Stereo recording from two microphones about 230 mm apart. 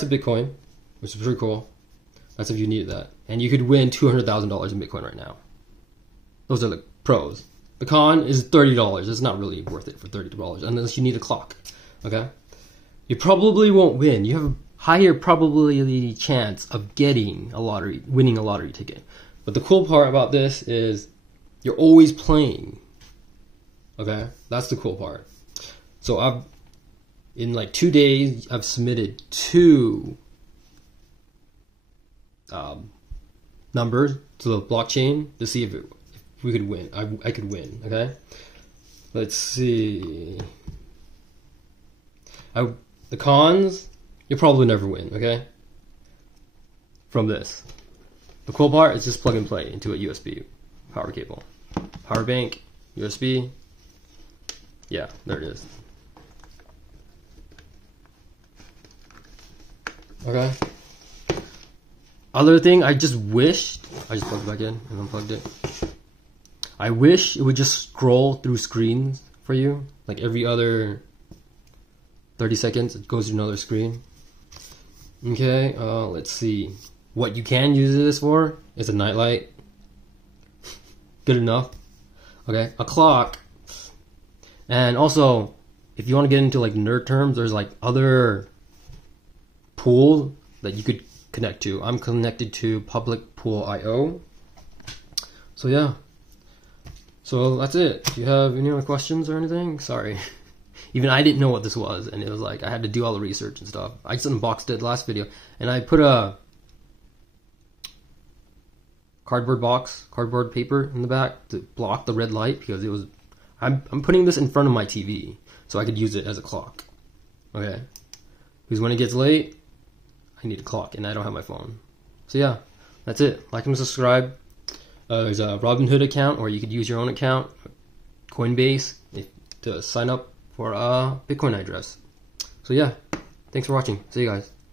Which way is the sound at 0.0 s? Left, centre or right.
Right.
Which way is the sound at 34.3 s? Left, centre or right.
Right.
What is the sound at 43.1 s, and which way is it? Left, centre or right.
Speech, right.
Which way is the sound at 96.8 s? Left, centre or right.
Right.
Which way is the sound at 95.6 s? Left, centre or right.
Right.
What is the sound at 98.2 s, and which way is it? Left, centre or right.
Speech, right.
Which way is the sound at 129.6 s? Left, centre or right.
Right.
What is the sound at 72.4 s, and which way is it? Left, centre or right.
Speech, centre.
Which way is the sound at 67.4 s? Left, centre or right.
Centre.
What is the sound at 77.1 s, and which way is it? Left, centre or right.
Speech, centre.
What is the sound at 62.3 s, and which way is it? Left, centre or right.
Speech, centre.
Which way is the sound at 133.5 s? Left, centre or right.
Centre.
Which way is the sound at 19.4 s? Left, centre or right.
Right.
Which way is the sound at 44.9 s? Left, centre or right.
Right.